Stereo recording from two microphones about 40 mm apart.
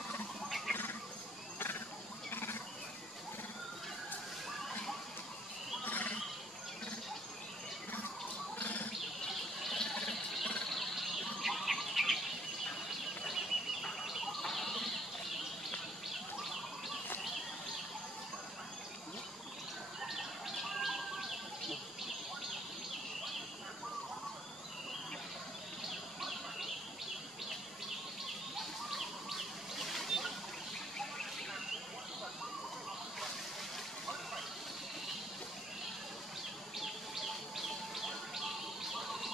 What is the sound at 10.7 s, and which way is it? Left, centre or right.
Bird, centre.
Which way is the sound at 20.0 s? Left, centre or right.
Centre.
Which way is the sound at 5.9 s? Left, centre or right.
Left.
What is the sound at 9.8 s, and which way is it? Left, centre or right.
Water, centre.